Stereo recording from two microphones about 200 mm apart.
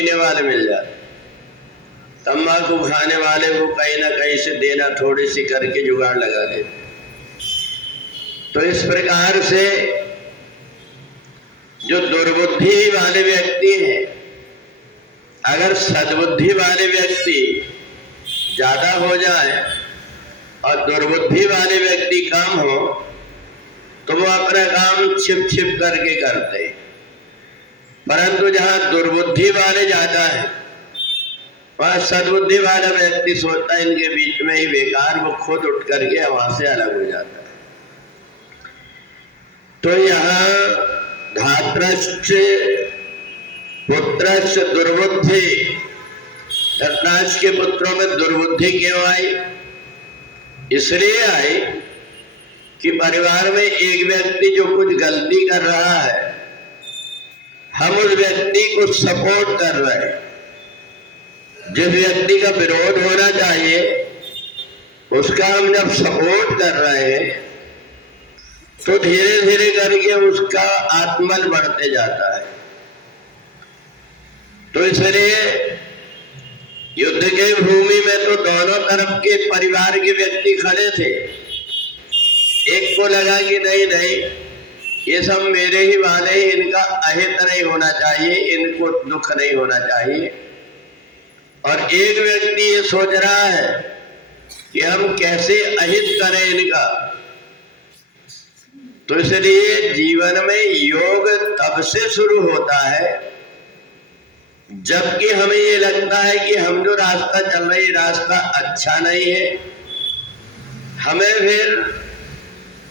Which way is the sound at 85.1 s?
80° right.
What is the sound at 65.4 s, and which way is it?
A man's voice, 80° right.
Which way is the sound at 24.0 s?
80° right.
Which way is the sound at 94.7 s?
75° right (ahead or behind).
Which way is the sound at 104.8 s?
80° right.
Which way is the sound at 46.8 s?
75° right (ahead or behind).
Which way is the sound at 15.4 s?
80° right.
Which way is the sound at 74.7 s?
80° right.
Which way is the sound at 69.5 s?
80° right.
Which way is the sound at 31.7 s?
80° right.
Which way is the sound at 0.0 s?
80° right.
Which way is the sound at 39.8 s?
80° right.